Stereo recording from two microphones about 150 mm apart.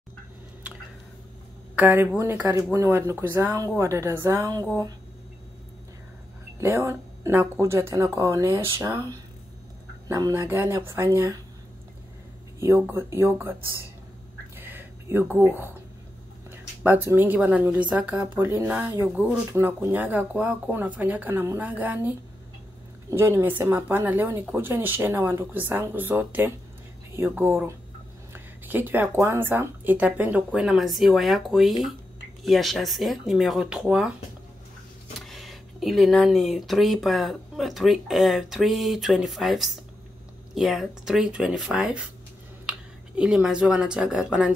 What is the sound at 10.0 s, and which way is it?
Speech, 20° right (ahead or behind).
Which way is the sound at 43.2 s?
5° right (ahead or behind).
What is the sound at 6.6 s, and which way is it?
Speech, 15° right (ahead or behind).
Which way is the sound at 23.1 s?
15° right (ahead or behind).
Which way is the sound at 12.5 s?
20° right (ahead or behind).